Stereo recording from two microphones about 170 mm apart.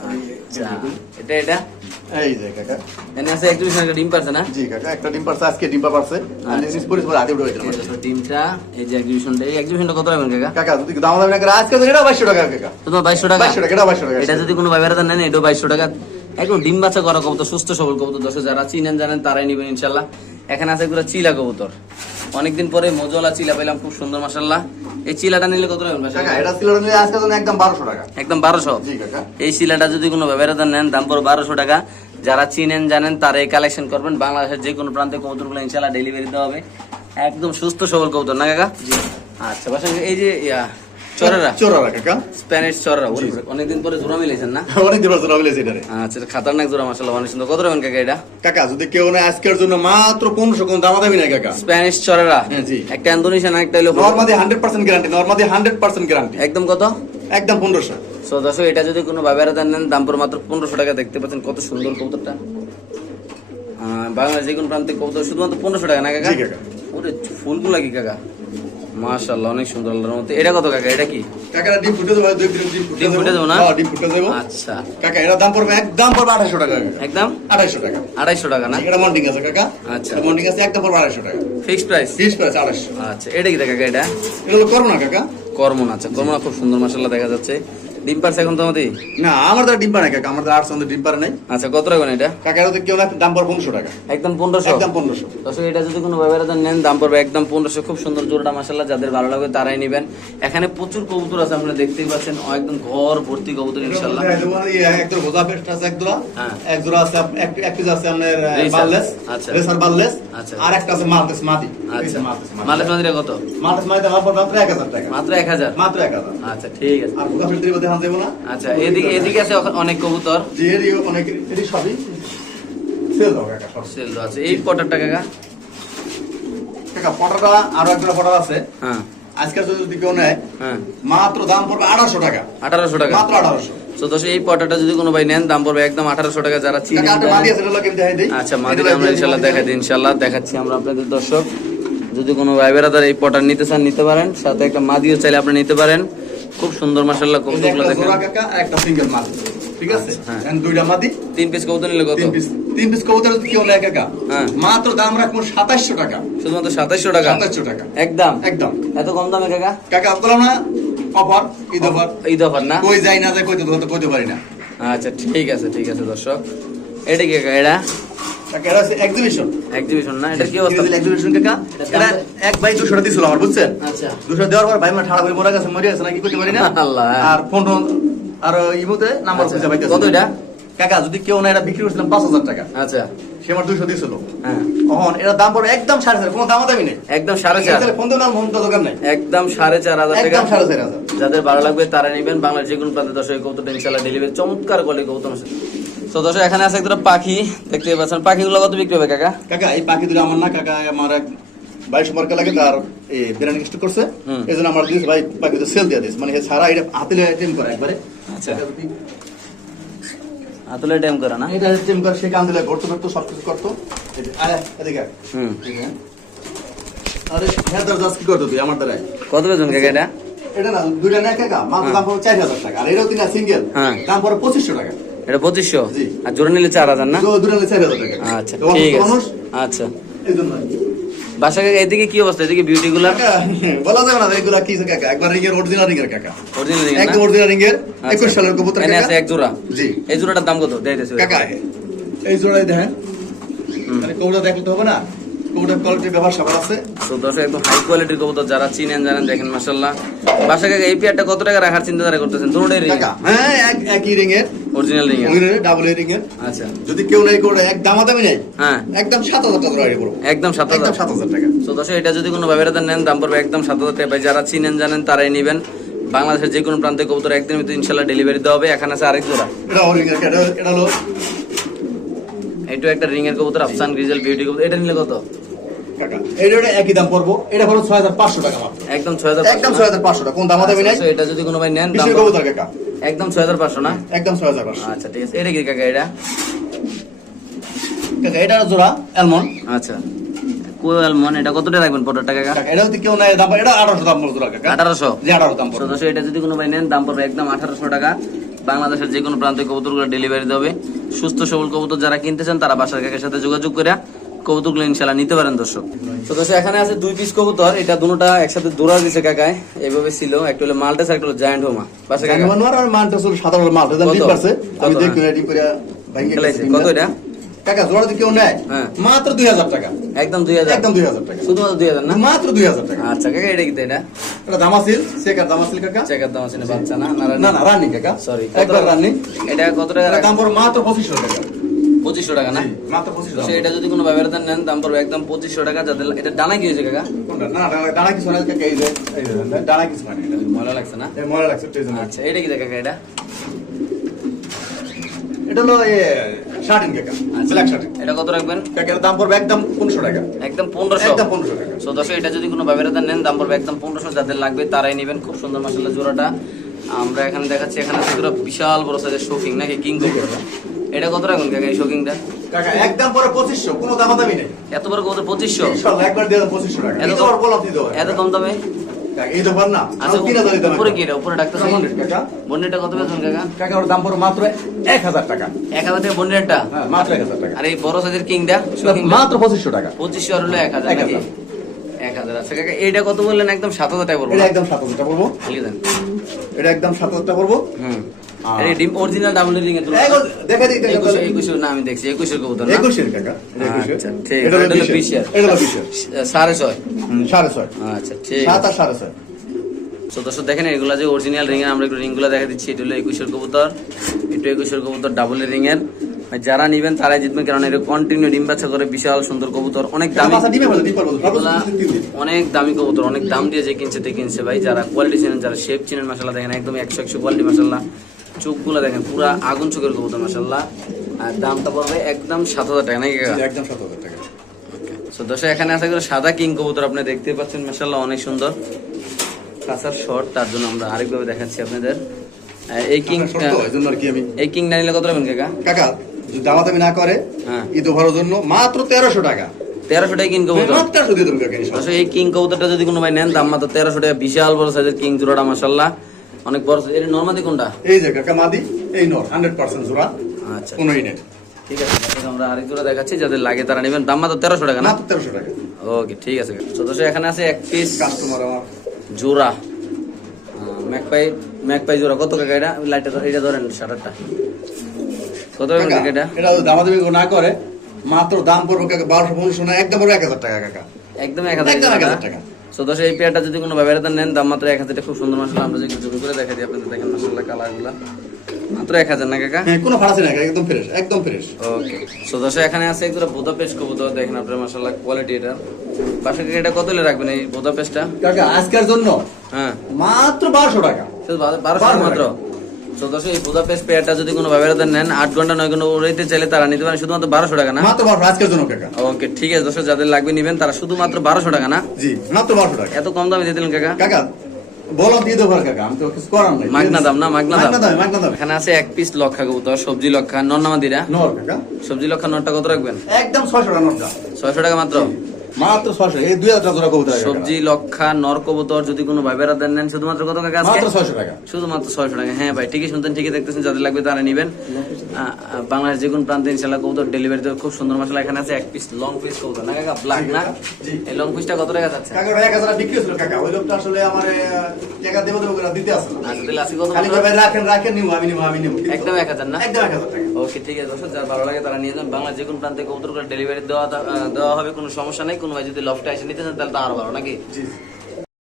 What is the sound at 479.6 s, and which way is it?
Speech, 50° right (ahead or behind).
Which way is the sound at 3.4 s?
20° left (ahead or behind).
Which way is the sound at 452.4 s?
25° left (ahead or behind).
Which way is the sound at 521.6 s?
5° right (ahead or behind).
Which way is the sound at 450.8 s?
55° right (ahead or behind).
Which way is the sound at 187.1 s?
10° left (ahead or behind).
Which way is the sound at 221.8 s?
20° right (ahead or behind).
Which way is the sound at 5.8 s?
Centre (ahead or behind).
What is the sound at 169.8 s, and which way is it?
A man's voice, 15° left (ahead or behind).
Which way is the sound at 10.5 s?
15° right (ahead or behind).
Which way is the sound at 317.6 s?
60° left (ahead or behind).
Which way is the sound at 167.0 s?
Centre (ahead or behind).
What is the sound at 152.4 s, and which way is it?
A man's voice, 65° right (ahead or behind).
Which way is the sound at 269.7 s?
65° right (ahead or behind).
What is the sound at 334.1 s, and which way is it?
A man's voice, 30° left (ahead or behind).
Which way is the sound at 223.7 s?
15° right (ahead or behind).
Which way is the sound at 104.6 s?
55° right (ahead or behind).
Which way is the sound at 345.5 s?
40° left (ahead or behind).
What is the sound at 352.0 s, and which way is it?
Speech, centre (ahead or behind).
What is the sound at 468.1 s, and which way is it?
A man's voice, 75° right (ahead or behind).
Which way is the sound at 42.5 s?
10° left (ahead or behind).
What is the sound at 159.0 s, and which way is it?
A man's voice, 15° left (ahead or behind).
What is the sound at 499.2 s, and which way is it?
Speech, 5° right (ahead or behind).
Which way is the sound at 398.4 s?
55° left (ahead or behind).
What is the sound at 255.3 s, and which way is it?
Speech, 60° right (ahead or behind).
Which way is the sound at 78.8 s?
55° right (ahead or behind).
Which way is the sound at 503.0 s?
5° right (ahead or behind).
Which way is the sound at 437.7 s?
75° right (ahead or behind).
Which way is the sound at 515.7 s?
40° left (ahead or behind).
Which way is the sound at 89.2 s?
40° right (ahead or behind).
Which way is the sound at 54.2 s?
45° right (ahead or behind).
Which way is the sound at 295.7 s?
15° right (ahead or behind).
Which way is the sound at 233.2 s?
35° right (ahead or behind).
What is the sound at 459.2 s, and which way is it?
A man's voice, centre (ahead or behind).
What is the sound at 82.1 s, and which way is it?
A man's voice, 65° right (ahead or behind).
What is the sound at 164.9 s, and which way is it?
A man's voice, centre (ahead or behind).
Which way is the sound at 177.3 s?
30° right (ahead or behind).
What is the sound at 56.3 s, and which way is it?
Speech, 20° left (ahead or behind).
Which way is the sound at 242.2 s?
75° right (ahead or behind).